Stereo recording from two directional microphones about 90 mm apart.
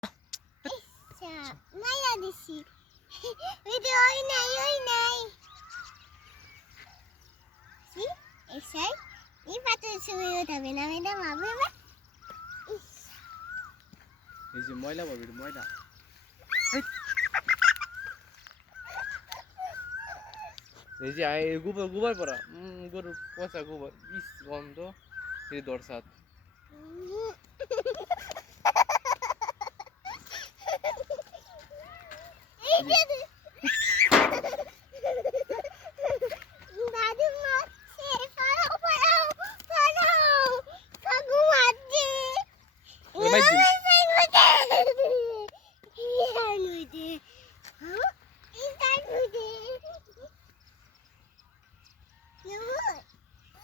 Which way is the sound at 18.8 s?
5° left (ahead or behind).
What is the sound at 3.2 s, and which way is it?
A child's voice, 5° right (ahead or behind).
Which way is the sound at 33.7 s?
15° left (ahead or behind).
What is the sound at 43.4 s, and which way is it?
Baby cry, 20° left (ahead or behind).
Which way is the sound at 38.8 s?
20° right (ahead or behind).